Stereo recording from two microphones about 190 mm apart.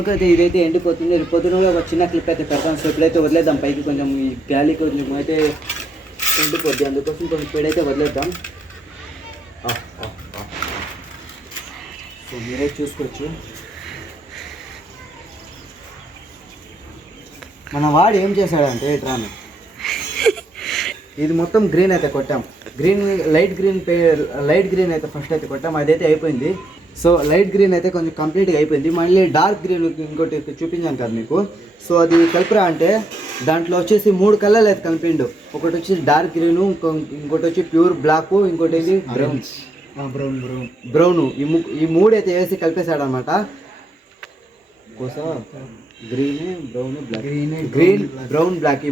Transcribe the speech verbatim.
అయితే ఇదైతే ఎండిపోతుంది. రేపు పొద్దున ఒక చిన్న క్లిప్ అయితే పెడతాను. సో ఇప్పుడైతే వదిలేద్దాం పైకి, కొంచెం ఈ గాలి కొంచెం అయితే ఎండిపోద్ది, అందుకోసం కొంచెం ఇప్పుడైతే వదిలేద్దాం. సో మీరే చూసుకోవచ్చు, మన వాడు ఏం చేశాడంటే డ్రామా ఇది మొత్తం గ్రీన్ అయితే కొట్టాం. Green light green pay light green అయితే ఫస్ట్ అయితే కొట్టాం, అదైతే అయిపోయింది. సో లైట్ గ్రీన్ అయితే కొంచెం కంప్లీట్గా అయిపోయింది. మళ్ళీ డార్క్ గ్రీన్ ఇంకోటి చూపించాను కదా మీకు. సో అది కలిపిరా అంటే దాంట్లో వచ్చేసి మూడు కలర్లు అయితే కలిపిండు. ఒకటి వచ్చేసి డార్క్ గ్రీను, ఇంకోటి వచ్చి ప్యూర్ బ్లాక్, ఇంకోటి ఏంటి బ్రౌన్ బ్రౌన్ బ్రౌన్ బ్రౌను. ఈ ఈ మూడు అయితే వేసి కలిపేశాడు అనమాట. Kosa green brown black green brown black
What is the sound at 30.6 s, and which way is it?
Speech, 20° left (ahead or behind).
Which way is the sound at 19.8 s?
Centre (ahead or behind).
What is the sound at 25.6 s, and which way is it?
Speech, 15° left (ahead or behind).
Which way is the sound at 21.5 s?
20° left (ahead or behind).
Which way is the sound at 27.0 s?
25° left (ahead or behind).